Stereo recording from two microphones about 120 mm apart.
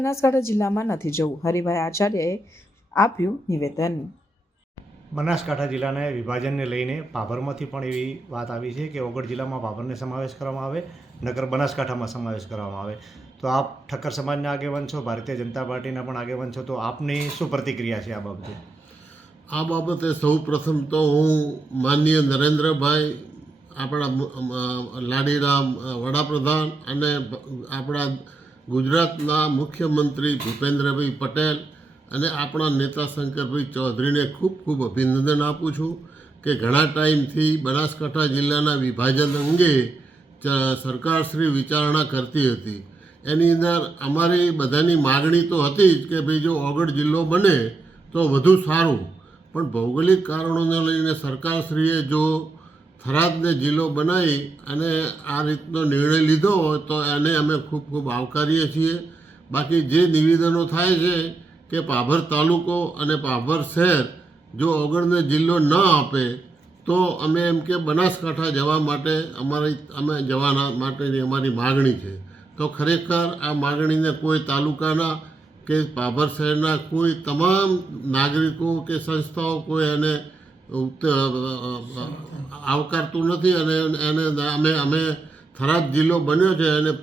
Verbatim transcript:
બનાસકાંઠા જિલ્લામાં નથી જવું, હરિભાઈ આચાર્યએ આપ્યું નિવેદન. બનાસકાંઠા જિલ્લાના વિભાજનને લઈને ભાભરમાંથી પણ એવી વાત આવી છે કે ઓગળ જિલ્લામાં ભાભરને સમાવેશ કરવામાં આવે, નગર બનાસકાંઠામાં સમાવેશ કરવામાં આવે. તો આપ ઠક્કર સમાજના આગેવાન છો, ભારતીય જનતા પાર્ટીના પણ આગેવાન છો, તો આપની શું પ્રતિક્રિયા છે આ બાબતે? આ બાબતે સૌ પ્રથમ તો હું માનનીય નરેન્દ્રભાઈ, આપણા લાડીરામ વડાપ્રધાન અને આપણા ગુજરાતના મુખ્યમંત્રી ભૂપેન્દ્રભાઈ પટેલ અને આપણા નેતા શંકરભાઈ ચૌધરીને ખૂબ ખૂબ અભિનંદન આપું છું કે ઘણા ટાઈમથી બનાસકાંઠા જિલ્લાના વિભાજન અંગે સરકારશ્રી વિચારણા કરતી હતી. એની અંદર અમારી બધાની માગણી તો હતી જ કે ભાઈ જો ઓગળ જિલ્લો બને તો વધુ સારું, પણ ભૌગોલિક કારણોને લઈને સરકારશ્રીએ જો થરાદને જિલ્લો બનાવી અને આ રીતનો નિર્ણય લીધો હોય તો એને અમે ખૂબ ખૂબ આવકારીએ છીએ. બાકી જે નિવેદનો થાય છે કે ભાભર તાલુકો અને ભાભર શહેર જો ઓગળને જિલ્લો ન આપે તો અમે એમ કે બનાસકાંઠા જવા માટે અમારી અમે જવાના માટેની અમારી માગણી છે. તો ખરેખર આ માગણીને કોઈ તાલુકાના કે ભાભર શહેરના કોઈ તમામ નાગરિકો કે સંસ્થાઓ કોઈ એને આવકારતું નથી અને એને અમે અમે થરાદ જિલ્લો બન્યો છે અને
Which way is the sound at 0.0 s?
25° left (ahead or behind).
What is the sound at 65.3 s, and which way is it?
A man's voice, 15° left (ahead or behind).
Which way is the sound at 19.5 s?
15° left (ahead or behind).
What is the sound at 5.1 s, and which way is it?
A man's voice, 5° right (ahead or behind).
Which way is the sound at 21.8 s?
15° left (ahead or behind).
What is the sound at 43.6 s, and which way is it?
Speech, 15° left (ahead or behind).